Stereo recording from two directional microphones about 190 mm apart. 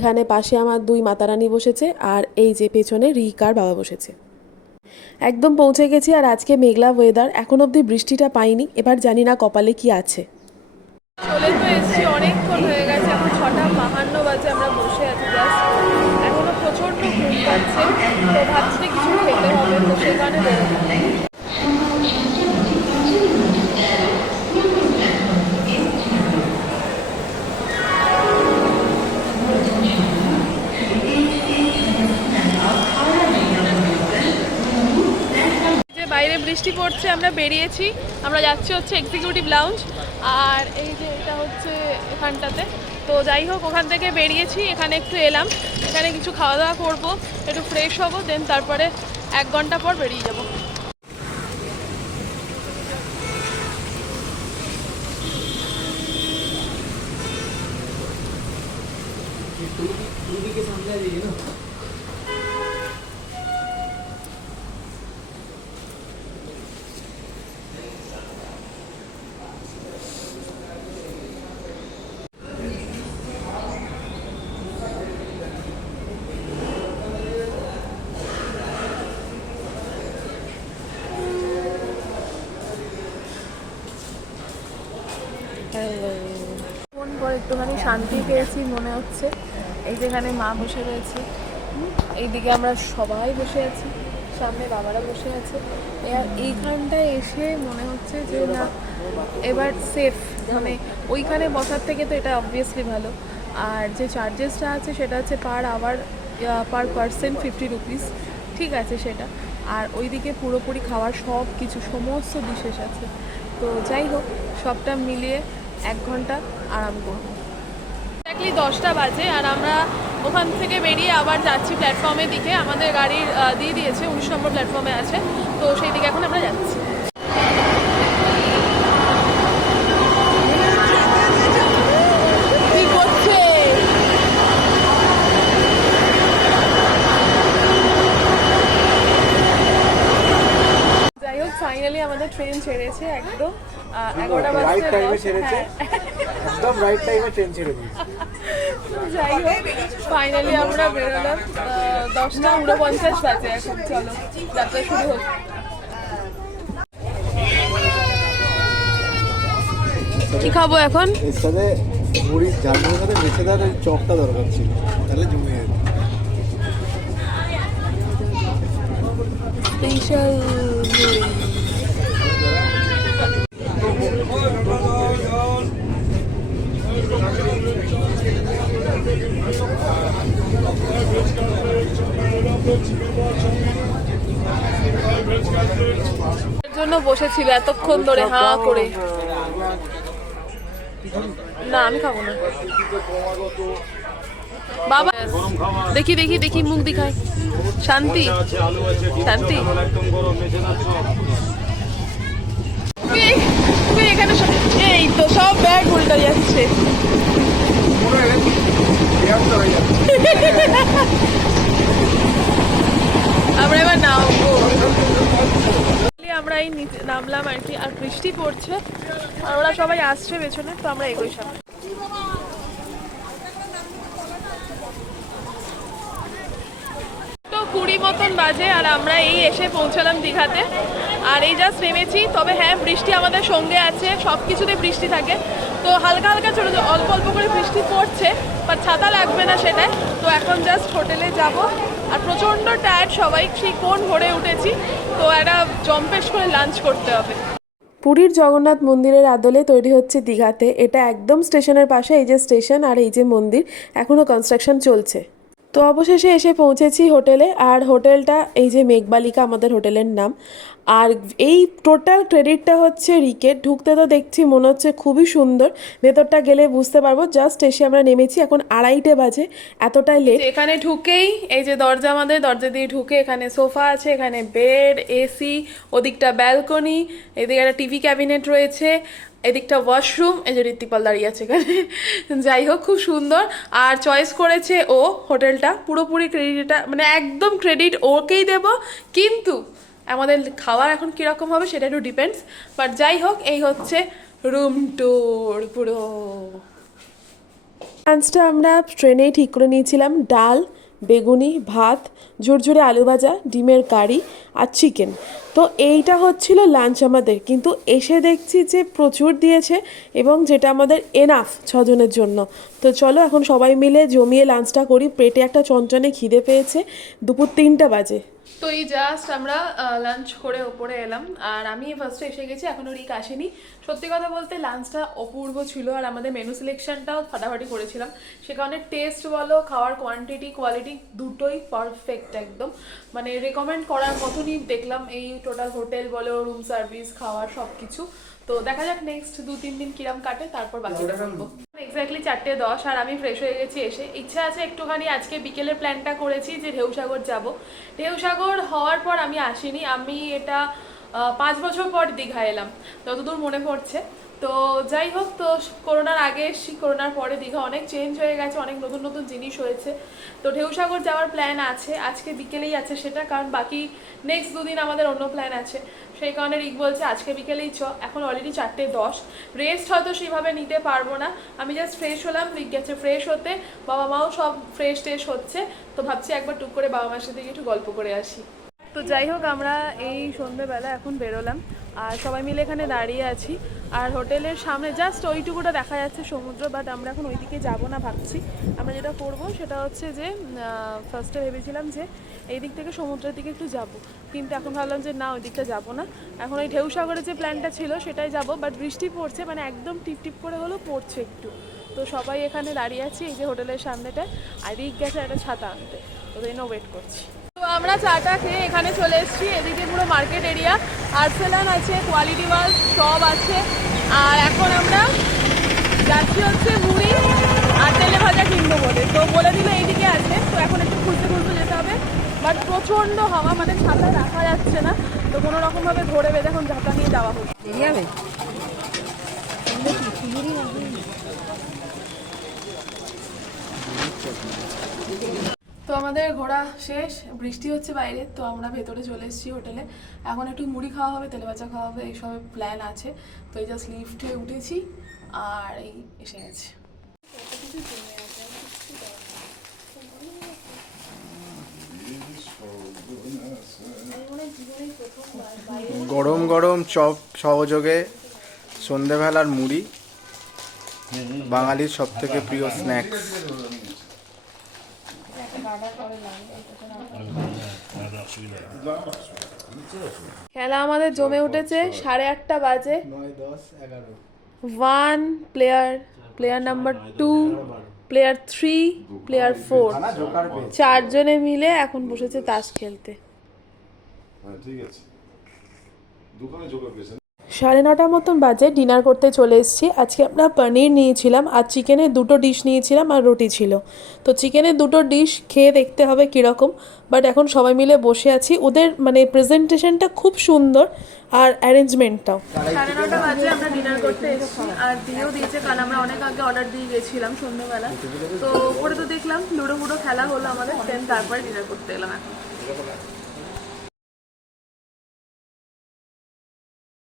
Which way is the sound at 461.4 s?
Centre (ahead or behind).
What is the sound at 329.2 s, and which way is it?
A woman's voice, 10° right (ahead or behind).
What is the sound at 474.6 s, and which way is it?
A woman's voice, centre (ahead or behind).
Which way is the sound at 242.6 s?
15° right (ahead or behind).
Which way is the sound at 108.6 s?
5° right (ahead or behind).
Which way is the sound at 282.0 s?
Centre (ahead or behind).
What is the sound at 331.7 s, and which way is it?
A woman's voice, 5° right (ahead or behind).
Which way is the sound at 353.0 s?
5° right (ahead or behind).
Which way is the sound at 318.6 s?
20° right (ahead or behind).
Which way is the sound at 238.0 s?
15° right (ahead or behind).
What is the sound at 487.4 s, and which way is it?
A woman's voice, 40° left (ahead or behind).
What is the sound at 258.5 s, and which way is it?
Speech, 35° left (ahead or behind).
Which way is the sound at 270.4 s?
10° left (ahead or behind).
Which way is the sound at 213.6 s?
Centre (ahead or behind).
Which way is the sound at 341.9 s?
10° right (ahead or behind).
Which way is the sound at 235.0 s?
10° right (ahead or behind).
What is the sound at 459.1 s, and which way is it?
Speech, 5° left (ahead or behind).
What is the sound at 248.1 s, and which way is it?
A woman's voice, 35° left (ahead or behind).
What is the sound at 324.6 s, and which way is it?
A woman's voice, 10° right (ahead or behind).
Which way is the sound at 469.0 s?
25° left (ahead or behind).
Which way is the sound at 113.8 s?
Centre (ahead or behind).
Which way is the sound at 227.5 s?
10° right (ahead or behind).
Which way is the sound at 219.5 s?
Centre (ahead or behind).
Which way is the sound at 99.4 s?
Centre (ahead or behind).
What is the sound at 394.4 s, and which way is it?
Speech, 5° right (ahead or behind).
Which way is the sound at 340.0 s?
Centre (ahead or behind).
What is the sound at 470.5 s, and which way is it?
A woman's voice, centre (ahead or behind).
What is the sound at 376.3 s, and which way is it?
Speech, centre (ahead or behind).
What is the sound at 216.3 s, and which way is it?
Speech, 5° right (ahead or behind).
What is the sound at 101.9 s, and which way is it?
Speech, 5° right (ahead or behind).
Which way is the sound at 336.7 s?
10° right (ahead or behind).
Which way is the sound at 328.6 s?
10° right (ahead or behind).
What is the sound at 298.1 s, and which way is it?
Speech, 40° left (ahead or behind).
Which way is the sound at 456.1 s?
5° left (ahead or behind).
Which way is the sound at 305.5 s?
35° left (ahead or behind).